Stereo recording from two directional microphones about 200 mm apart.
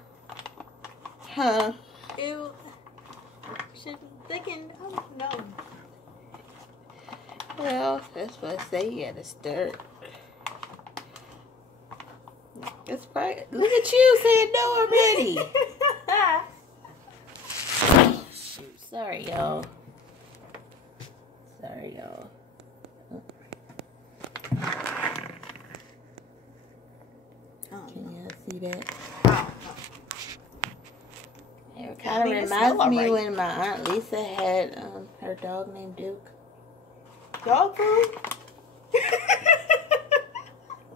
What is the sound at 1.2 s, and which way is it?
Speech, centre (ahead or behind).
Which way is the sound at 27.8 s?
15° right (ahead or behind).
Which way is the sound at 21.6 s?
20° right (ahead or behind).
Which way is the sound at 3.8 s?
25° left (ahead or behind).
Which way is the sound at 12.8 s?
10° right (ahead or behind).